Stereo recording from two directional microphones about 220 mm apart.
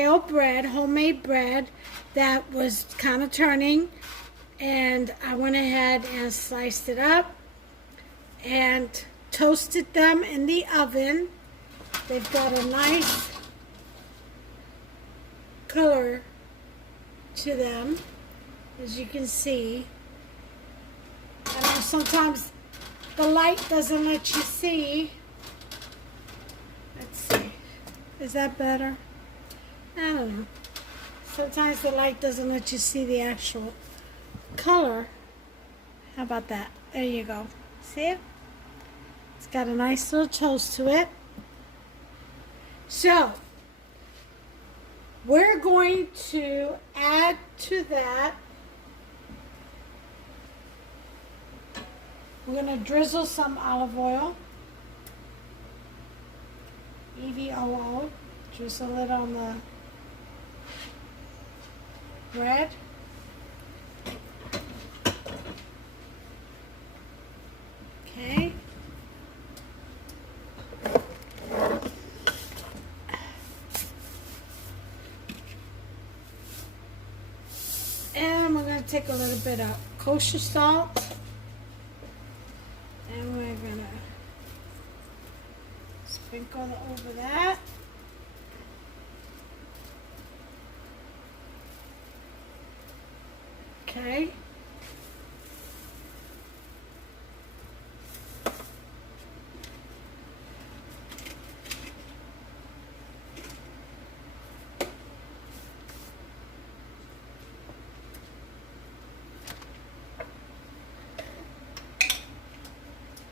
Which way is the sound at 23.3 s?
40° right (ahead or behind).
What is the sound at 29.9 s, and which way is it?
Speech, 45° right (ahead or behind).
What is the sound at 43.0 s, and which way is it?
Speech, 45° right (ahead or behind).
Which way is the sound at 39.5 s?
5° right (ahead or behind).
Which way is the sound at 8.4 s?
45° right (ahead or behind).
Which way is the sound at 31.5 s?
40° right (ahead or behind).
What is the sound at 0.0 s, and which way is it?
Speech, 45° right (ahead or behind).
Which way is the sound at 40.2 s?
25° right (ahead or behind).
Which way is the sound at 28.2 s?
35° right (ahead or behind).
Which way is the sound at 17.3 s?
45° right (ahead or behind).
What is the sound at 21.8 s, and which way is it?
A woman's voice, 40° right (ahead or behind).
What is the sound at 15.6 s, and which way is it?
A woman's voice, 45° right (ahead or behind).